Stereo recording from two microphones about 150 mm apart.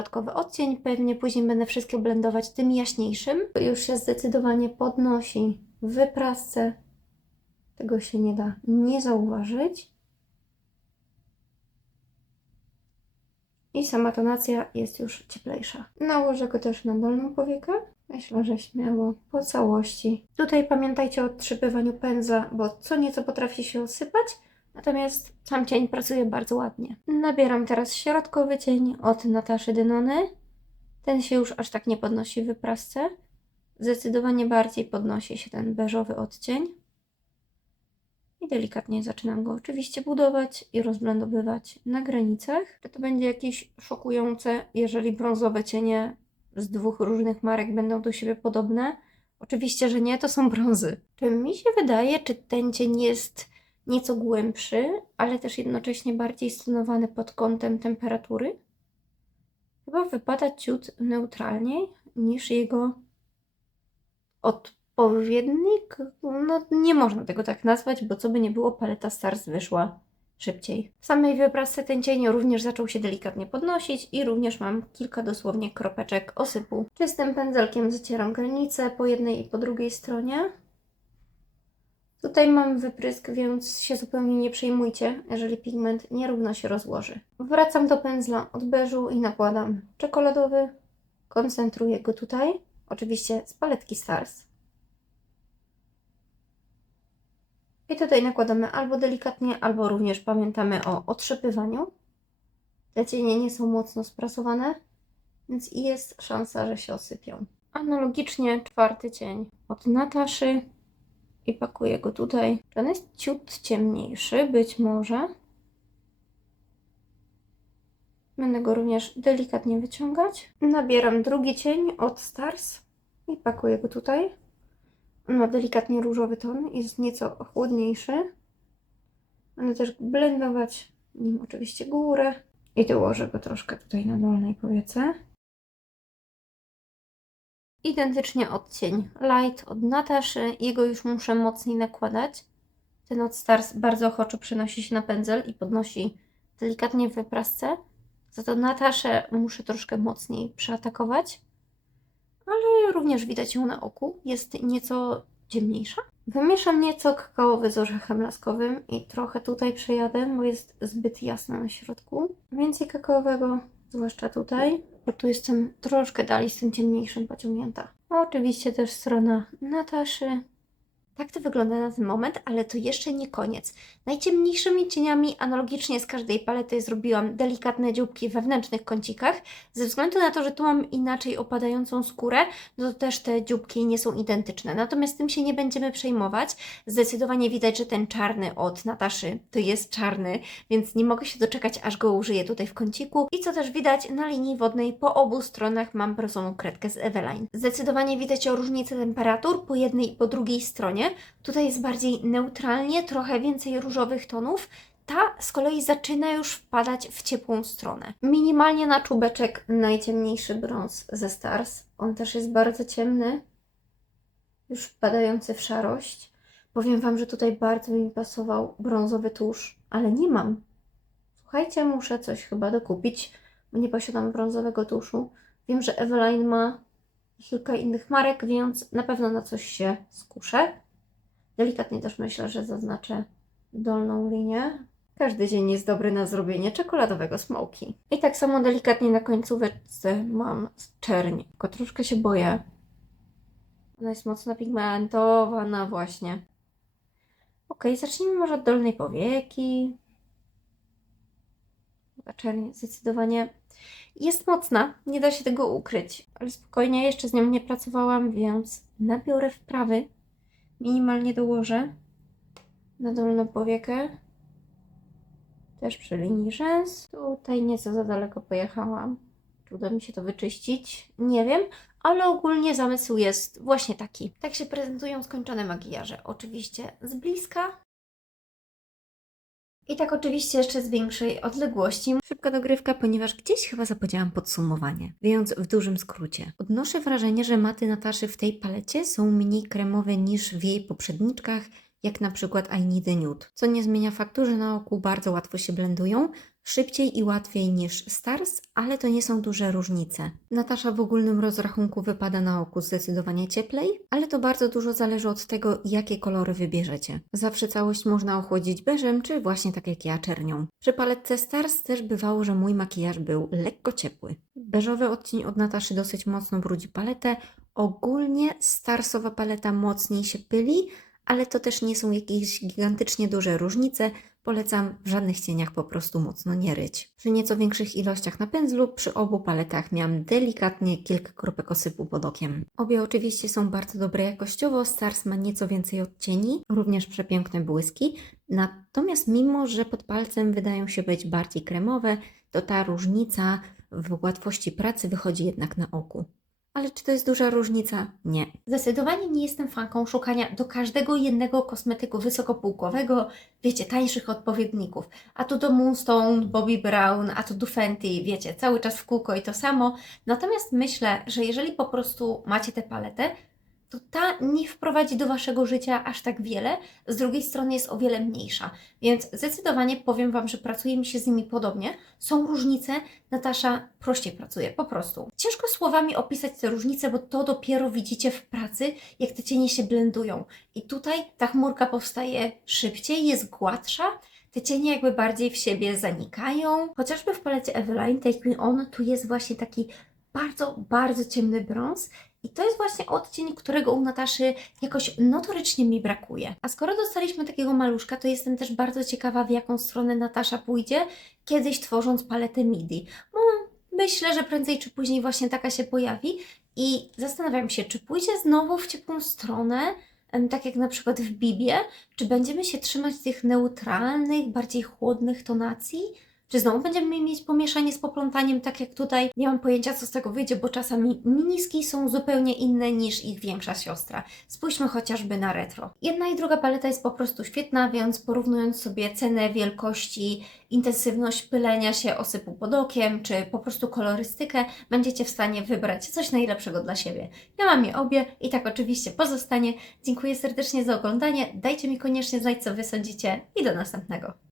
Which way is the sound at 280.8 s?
Centre (ahead or behind).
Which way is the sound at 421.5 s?
Centre (ahead or behind).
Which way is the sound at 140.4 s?
5° left (ahead or behind).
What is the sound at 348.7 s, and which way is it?
Speech, centre (ahead or behind).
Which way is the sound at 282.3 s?
15° right (ahead or behind).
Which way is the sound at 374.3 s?
Centre (ahead or behind).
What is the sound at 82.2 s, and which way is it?
A woman's voice, 20° left (ahead or behind).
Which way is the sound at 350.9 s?
Centre (ahead or behind).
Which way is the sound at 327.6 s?
25° right (ahead or behind).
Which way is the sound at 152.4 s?
Centre (ahead or behind).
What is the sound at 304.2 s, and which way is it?
Speech, 25° right (ahead or behind).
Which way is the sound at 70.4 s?
Centre (ahead or behind).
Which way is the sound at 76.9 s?
20° left (ahead or behind).